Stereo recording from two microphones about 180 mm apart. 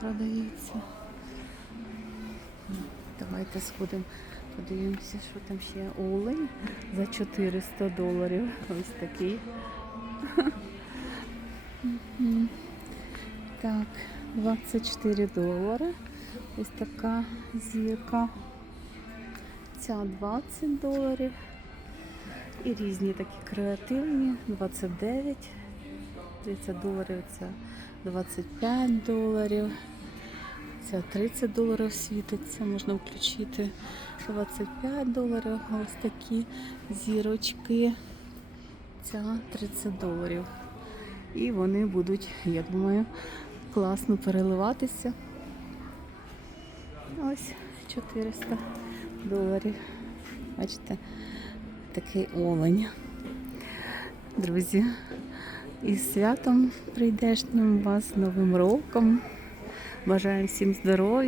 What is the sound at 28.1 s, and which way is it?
Speech, 20° right (ahead or behind).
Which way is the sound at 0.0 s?
25° right (ahead or behind).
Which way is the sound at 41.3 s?
15° right (ahead or behind).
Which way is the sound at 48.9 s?
15° right (ahead or behind).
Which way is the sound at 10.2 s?
15° right (ahead or behind).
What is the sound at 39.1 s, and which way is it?
Speech, 25° right (ahead or behind).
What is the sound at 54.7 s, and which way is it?
A woman's voice, 20° right (ahead or behind).